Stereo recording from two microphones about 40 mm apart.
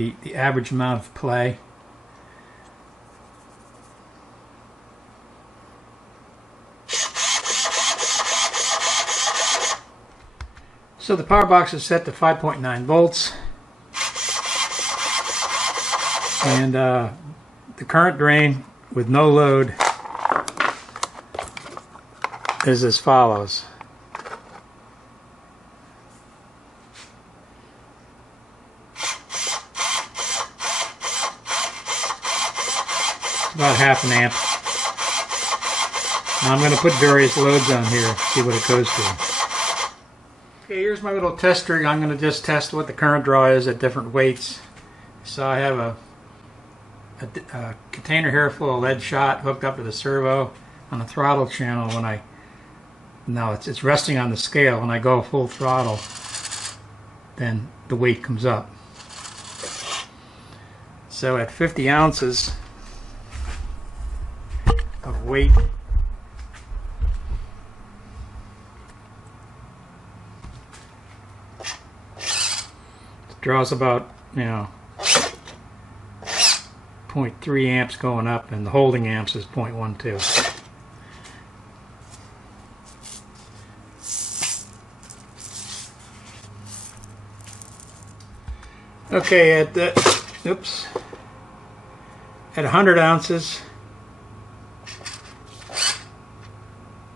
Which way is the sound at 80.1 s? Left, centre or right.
Centre.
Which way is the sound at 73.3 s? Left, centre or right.
Centre.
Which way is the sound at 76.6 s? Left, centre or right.
Centre.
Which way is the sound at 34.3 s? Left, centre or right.
Centre.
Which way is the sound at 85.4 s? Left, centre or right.
Centre.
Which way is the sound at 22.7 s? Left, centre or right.
Left.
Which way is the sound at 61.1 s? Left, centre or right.
Centre.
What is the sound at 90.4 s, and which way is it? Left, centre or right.
Speech, centre.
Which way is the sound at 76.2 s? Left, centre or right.
Right.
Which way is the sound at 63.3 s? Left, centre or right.
Centre.